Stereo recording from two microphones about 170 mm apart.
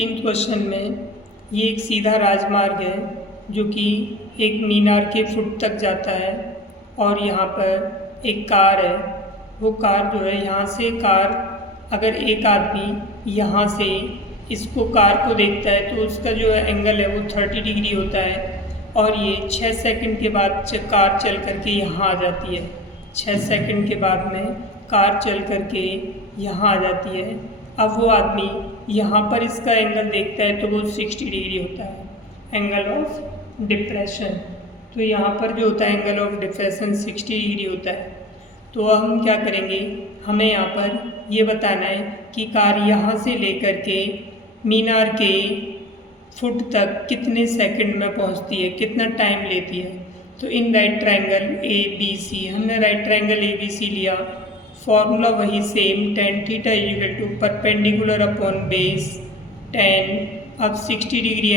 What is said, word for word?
इन question में ये एक सीधा राजमार्ग है जो कि एक मीनार के फुट तक जाता है और यहाँ पर एक कार है। वो कार जो है यहाँ से कार अगर एक आदमी यहाँ से इसको कार को देखता है तो उसका जो एंगल है वो थर्टी डिग्री होता है और ये छः सेकंड के बाद कार चल करके यहाँ आ जाती है। छः सेकंड के बाद में कार चल करके यहाँ आ जाती है। अब वो आदमी यहाँ पर इसका एंगल देखता है तो वो सिक्सटी डिग्री होता है, एंगल ऑफ डिप्रेशन। तो यहाँ पर जो होता है angle of depression sixty degree होता है। तो हम क्या करेंगे, हमें यहाँ पर ये बताना है कि कार यहाँ से लेकर के मीनार के फुट तक कितने सेकंड में पहुँचती है, कितना टाइम लेती है। तो in right triangle A B C, हमने right triangle A B C लिया, फॉर्मूला वही same, tan theta equal to perpendicular upon base ten. अब सिक्सटी डिग्री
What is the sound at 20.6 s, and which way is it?
A woman's voice, 40° left (ahead or behind).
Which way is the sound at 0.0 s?
35° left (ahead or behind).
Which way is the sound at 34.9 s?
45° left (ahead or behind).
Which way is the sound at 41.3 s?
40° left (ahead or behind).